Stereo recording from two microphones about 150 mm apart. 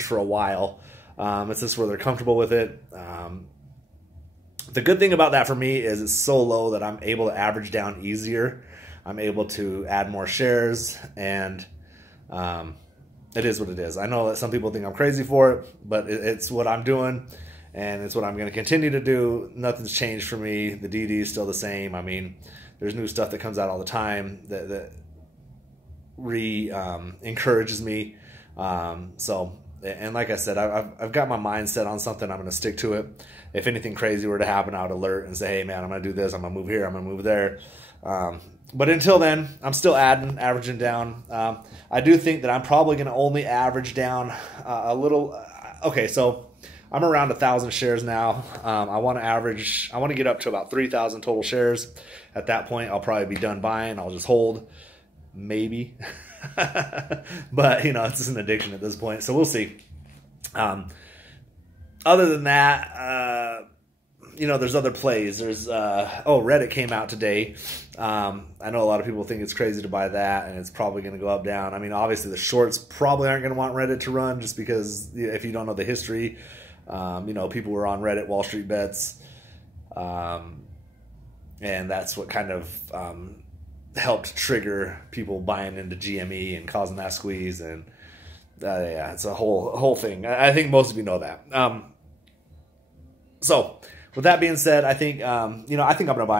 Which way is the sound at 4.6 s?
15° right (ahead or behind).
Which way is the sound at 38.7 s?
15° right (ahead or behind).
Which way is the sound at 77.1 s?
15° right (ahead or behind).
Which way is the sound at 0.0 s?
20° right (ahead or behind).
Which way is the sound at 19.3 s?
15° right (ahead or behind).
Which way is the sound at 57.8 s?
15° right (ahead or behind).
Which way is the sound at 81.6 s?
15° right (ahead or behind).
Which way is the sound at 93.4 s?
15° right (ahead or behind).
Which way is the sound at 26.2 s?
15° right (ahead or behind).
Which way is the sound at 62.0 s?
15° right (ahead or behind).